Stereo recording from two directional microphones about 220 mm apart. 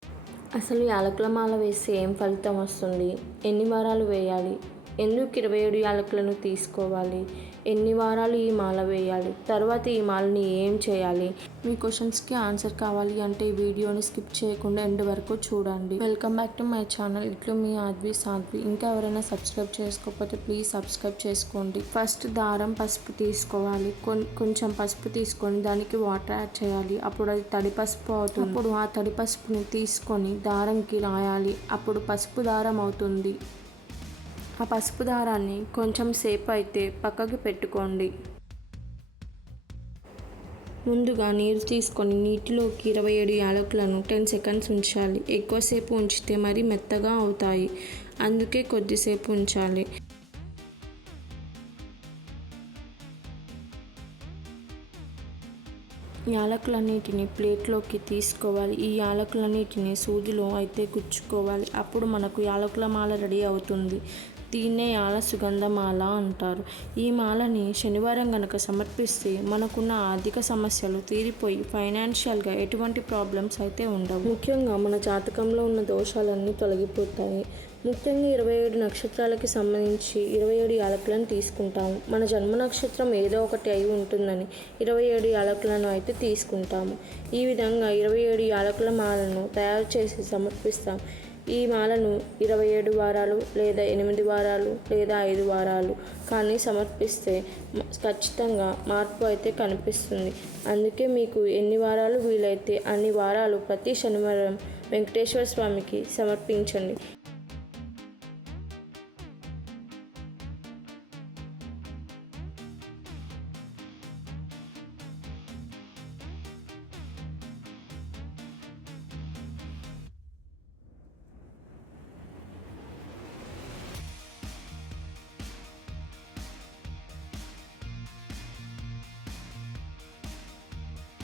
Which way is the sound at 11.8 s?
20° right (ahead or behind).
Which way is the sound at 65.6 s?
30° right (ahead or behind).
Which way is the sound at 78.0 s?
10° right (ahead or behind).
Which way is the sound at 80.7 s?
5° right (ahead or behind).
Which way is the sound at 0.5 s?
5° right (ahead or behind).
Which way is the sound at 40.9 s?
35° right (ahead or behind).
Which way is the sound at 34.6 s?
15° right (ahead or behind).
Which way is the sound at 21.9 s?
15° right (ahead or behind).